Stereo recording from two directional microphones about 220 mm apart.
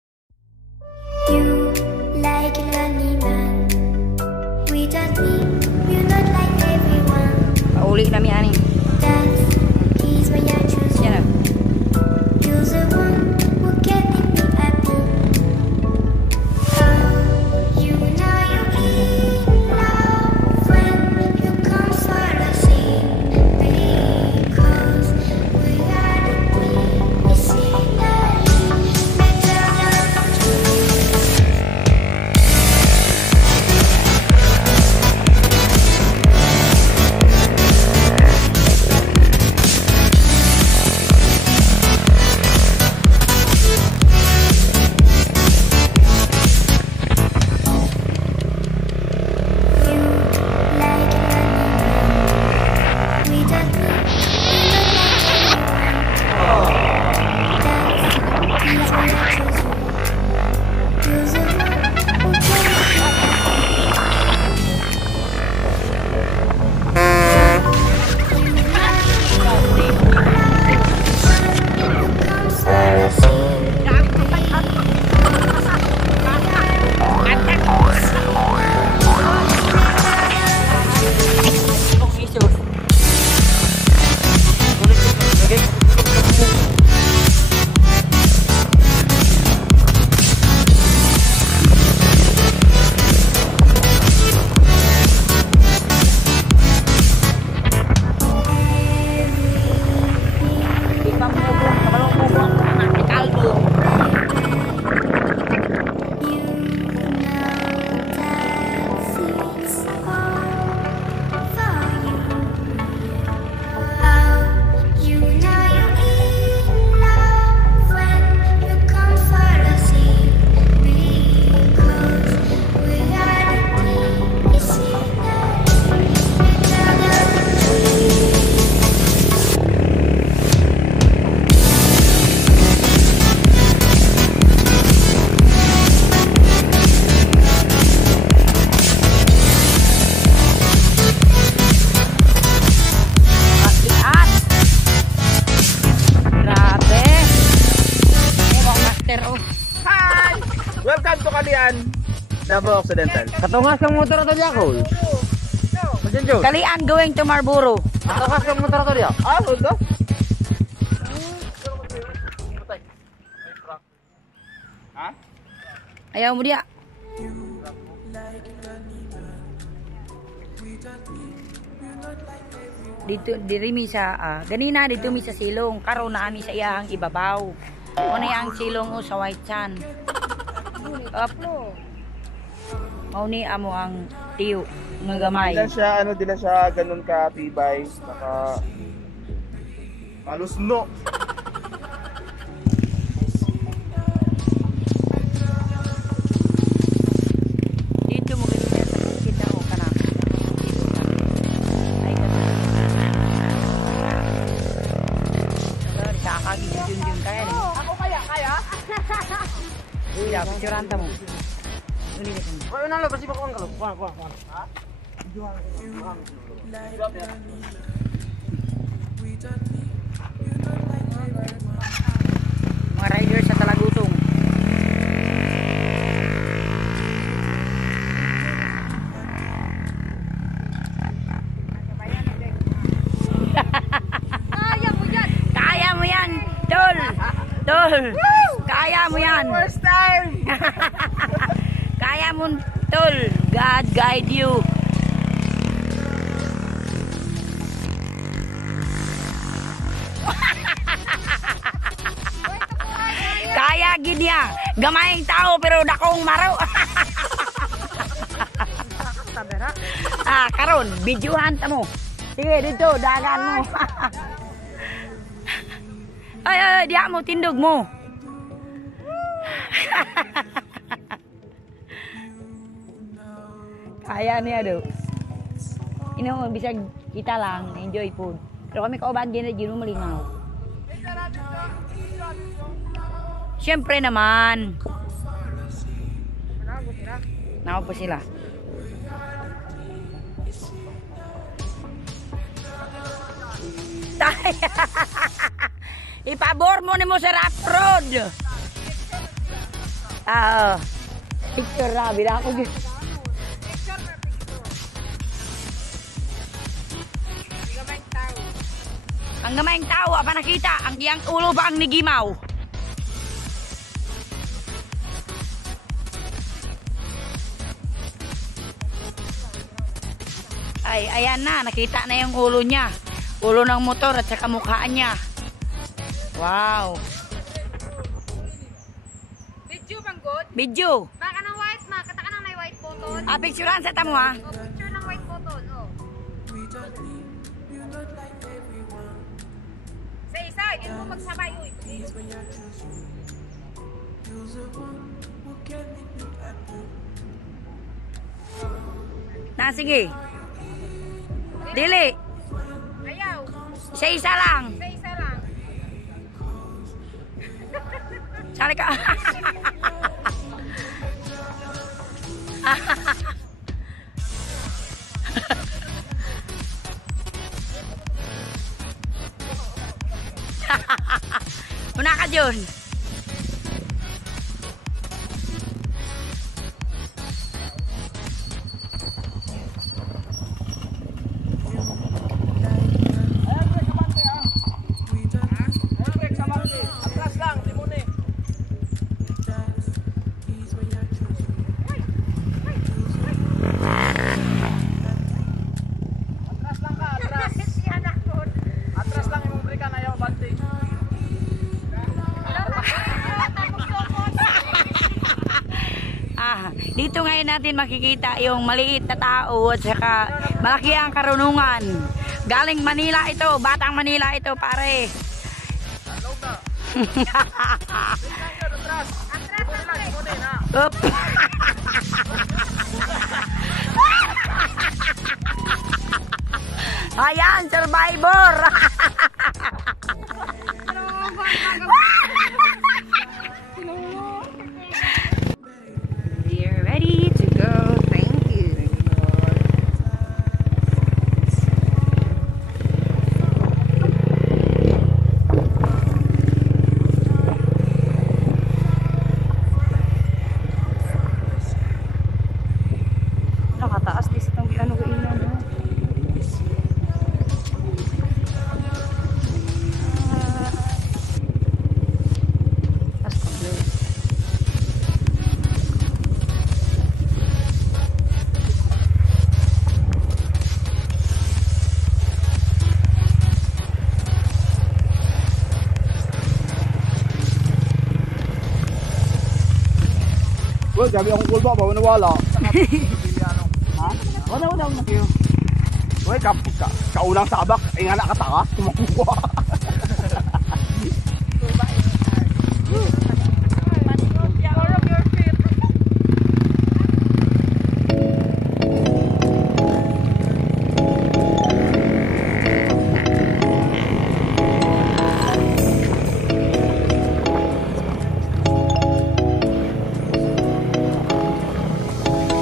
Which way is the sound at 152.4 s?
15° right (ahead or behind).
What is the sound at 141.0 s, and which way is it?
Music, centre (ahead or behind).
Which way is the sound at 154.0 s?
20° left (ahead or behind).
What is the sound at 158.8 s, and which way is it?
Speech, 20° right (ahead or behind).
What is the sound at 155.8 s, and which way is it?
Speech, centre (ahead or behind).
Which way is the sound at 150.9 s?
15° right (ahead or behind).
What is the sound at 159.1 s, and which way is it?
Speech, 5° right (ahead or behind).